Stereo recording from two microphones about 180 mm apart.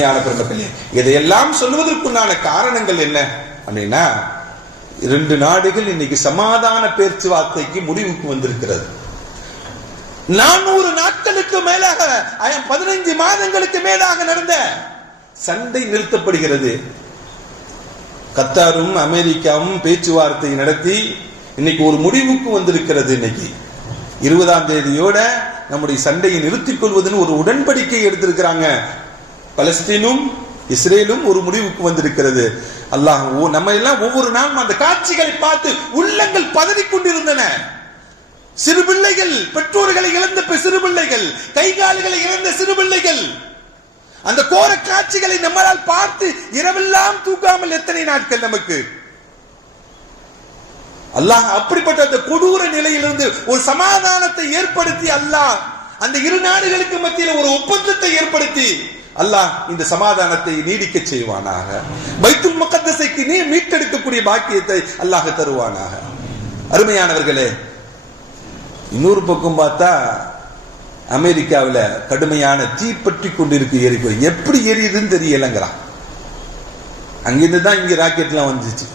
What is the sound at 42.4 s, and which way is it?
A man's voice, 20° right (ahead or behind).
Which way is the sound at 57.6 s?
20° right (ahead or behind).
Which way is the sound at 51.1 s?
20° right (ahead or behind).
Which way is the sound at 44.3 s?
20° right (ahead or behind).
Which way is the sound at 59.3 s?
20° right (ahead or behind).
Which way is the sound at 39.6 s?
15° right (ahead or behind).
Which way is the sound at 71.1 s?
15° right (ahead or behind).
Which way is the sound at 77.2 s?
20° right (ahead or behind).